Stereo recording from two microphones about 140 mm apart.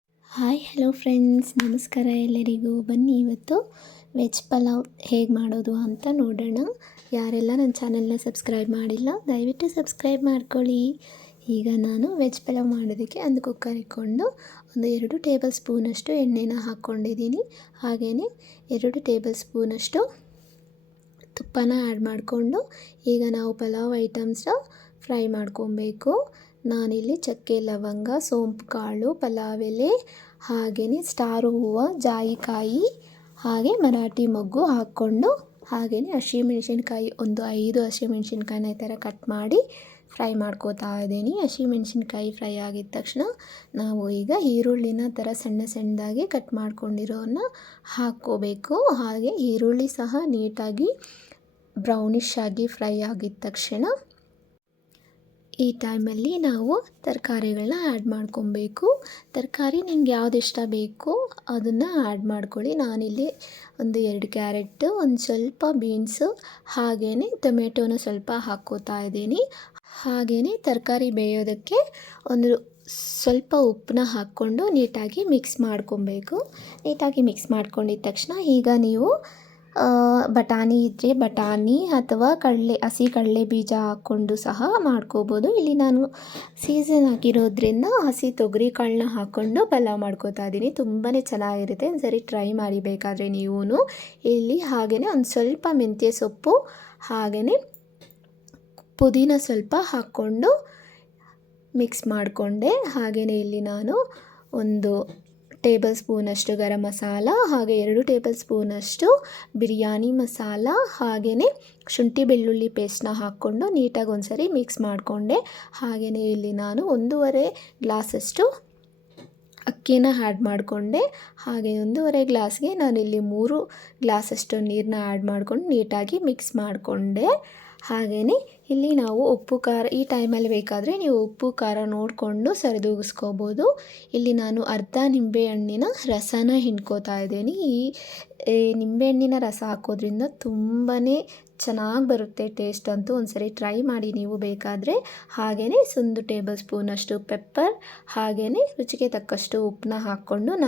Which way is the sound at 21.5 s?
30° left (ahead or behind).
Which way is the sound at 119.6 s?
35° left (ahead or behind).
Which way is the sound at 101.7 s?
20° left (ahead or behind).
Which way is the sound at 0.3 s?
50° left (ahead or behind).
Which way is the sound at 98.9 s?
25° left (ahead or behind).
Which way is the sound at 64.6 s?
30° left (ahead or behind).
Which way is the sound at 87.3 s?
40° left (ahead or behind).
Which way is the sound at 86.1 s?
30° left (ahead or behind).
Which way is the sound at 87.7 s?
20° left (ahead or behind).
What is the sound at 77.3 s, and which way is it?
Speech, 35° left (ahead or behind).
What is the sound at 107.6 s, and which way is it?
Speech, 25° left (ahead or behind).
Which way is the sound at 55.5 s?
30° left (ahead or behind).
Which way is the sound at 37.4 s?
30° left (ahead or behind).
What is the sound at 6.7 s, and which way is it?
A woman's voice, 20° left (ahead or behind).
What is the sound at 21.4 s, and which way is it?
Drip, 30° left (ahead or behind).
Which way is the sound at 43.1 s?
25° left (ahead or behind).